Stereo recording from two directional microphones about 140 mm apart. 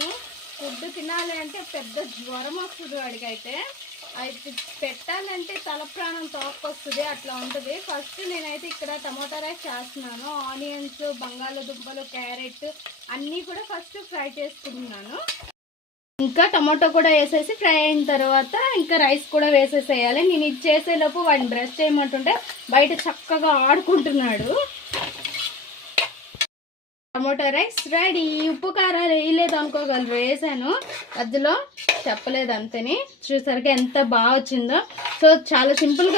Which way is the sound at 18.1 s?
60° left (ahead or behind).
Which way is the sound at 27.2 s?
55° left (ahead or behind).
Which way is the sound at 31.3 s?
30° left (ahead or behind).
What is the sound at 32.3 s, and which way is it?
Speech, 45° left (ahead or behind).